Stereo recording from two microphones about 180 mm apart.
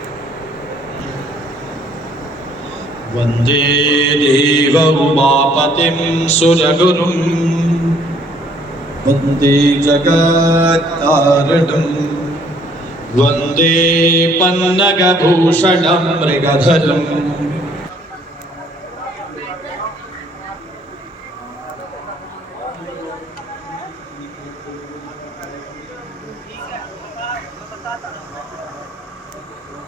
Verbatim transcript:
वन्दे देव उमापतिं सुरगुरुं वन्दे जगत्कारणं वन्दे पन्नगभूषणं मृगधरम्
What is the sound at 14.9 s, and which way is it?
A man's voice, 20° left (ahead or behind).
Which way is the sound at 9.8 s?
15° right (ahead or behind).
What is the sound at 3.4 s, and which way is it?
Mantra, 25° left (ahead or behind).